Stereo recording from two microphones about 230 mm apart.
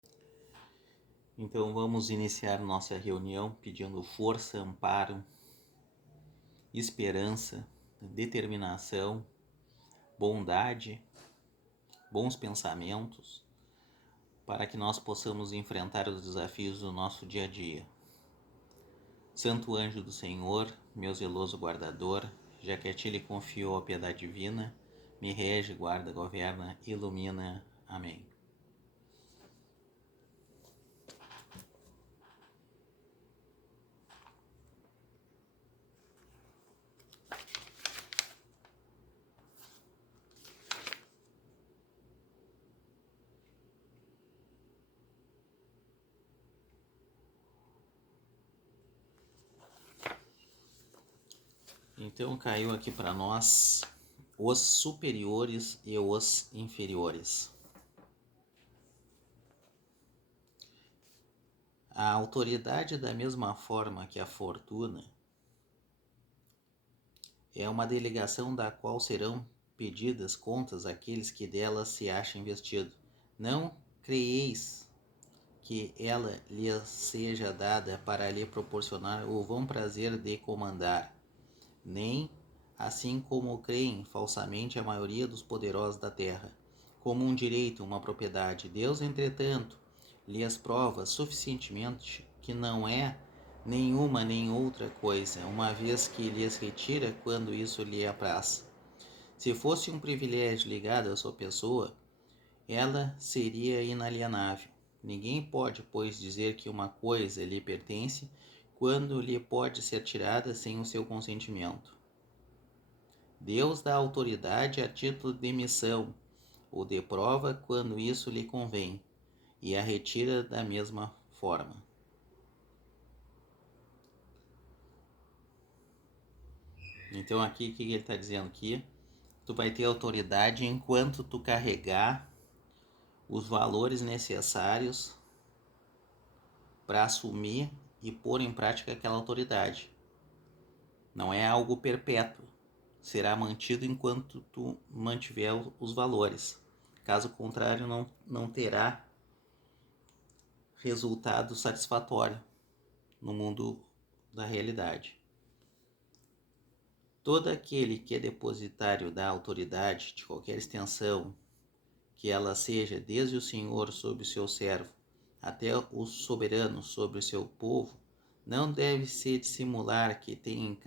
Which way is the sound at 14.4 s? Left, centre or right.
Right.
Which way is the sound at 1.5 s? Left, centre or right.
Right.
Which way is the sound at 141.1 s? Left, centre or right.
Right.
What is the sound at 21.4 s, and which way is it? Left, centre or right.
Speech, right.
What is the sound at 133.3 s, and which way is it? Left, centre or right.
Speech, right.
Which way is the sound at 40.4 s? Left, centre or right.
Centre.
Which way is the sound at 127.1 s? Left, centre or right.
Right.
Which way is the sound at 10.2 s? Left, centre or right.
Right.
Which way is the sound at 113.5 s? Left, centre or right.
Right.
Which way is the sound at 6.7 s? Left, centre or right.
Right.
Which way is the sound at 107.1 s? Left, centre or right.
Right.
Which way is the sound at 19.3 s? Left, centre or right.
Right.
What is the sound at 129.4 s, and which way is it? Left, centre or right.
Speech, right.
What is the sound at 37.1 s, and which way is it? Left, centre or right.
Shuffling cards, centre.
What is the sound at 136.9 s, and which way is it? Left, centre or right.
Speech, right.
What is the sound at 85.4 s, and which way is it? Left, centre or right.
Speech, right.